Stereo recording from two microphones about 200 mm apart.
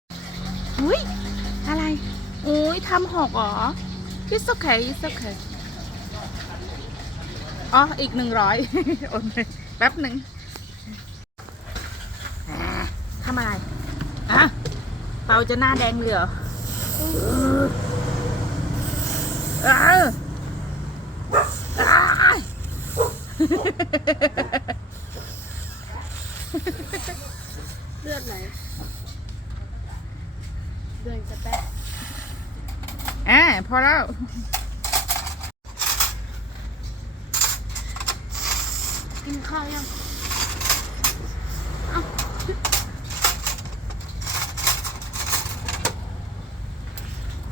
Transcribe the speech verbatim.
อุ้ยอะไรอุ้ยทำหกเหรอ It's okay It's okay อ๋ออีกหนึ่งร้อยโอนเลยแป๊บหนึ่งทำอะไรอะเปาจะหน้าแดงเลยเหรอเออเลือดไหลเดินจะแป๊บอ่าพอแล้วกินข้าวยัง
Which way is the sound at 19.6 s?
15° left (ahead or behind).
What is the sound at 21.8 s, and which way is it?
Wild animals, 15° left (ahead or behind).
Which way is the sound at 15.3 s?
20° left (ahead or behind).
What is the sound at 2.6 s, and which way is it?
Speech, 10° left (ahead or behind).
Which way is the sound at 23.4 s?
15° left (ahead or behind).